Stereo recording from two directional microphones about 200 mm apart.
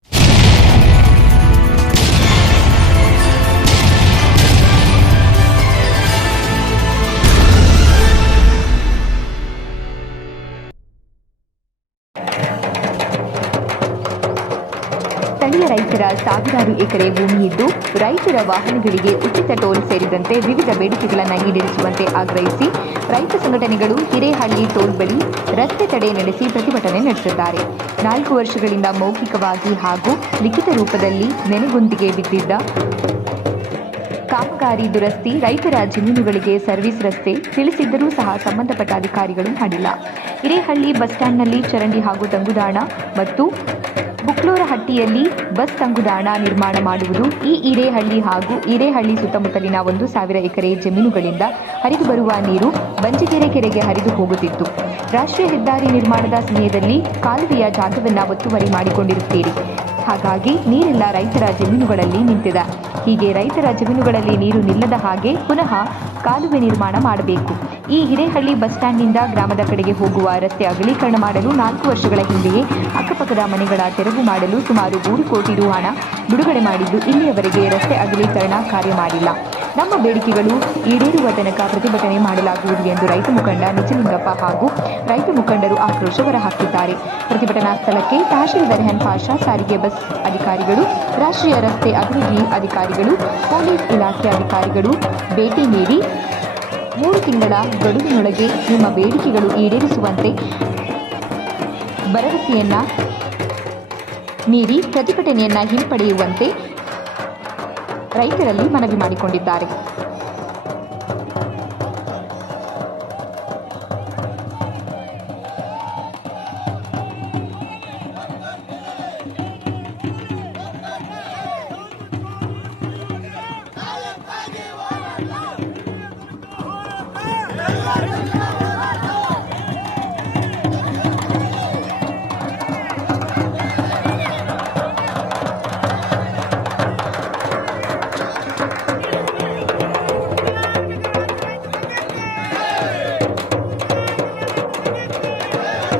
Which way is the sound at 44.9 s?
10° right (ahead or behind).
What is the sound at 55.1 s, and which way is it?
A woman's voice, 10° right (ahead or behind).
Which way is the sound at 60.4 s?
10° right (ahead or behind).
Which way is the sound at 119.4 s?
30° left (ahead or behind).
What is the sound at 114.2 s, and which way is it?
Music, 20° left (ahead or behind).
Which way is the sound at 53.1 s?
15° right (ahead or behind).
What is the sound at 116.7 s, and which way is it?
Music, 25° left (ahead or behind).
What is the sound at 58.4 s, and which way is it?
Speech, 45° right (ahead or behind).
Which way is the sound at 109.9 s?
15° left (ahead or behind).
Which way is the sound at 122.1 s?
30° left (ahead or behind).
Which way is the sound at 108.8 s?
20° right (ahead or behind).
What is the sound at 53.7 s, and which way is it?
Speech, 40° right (ahead or behind).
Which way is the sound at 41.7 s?
10° right (ahead or behind).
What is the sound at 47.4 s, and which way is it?
A woman's voice, 15° right (ahead or behind).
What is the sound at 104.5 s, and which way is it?
Speech, 20° right (ahead or behind).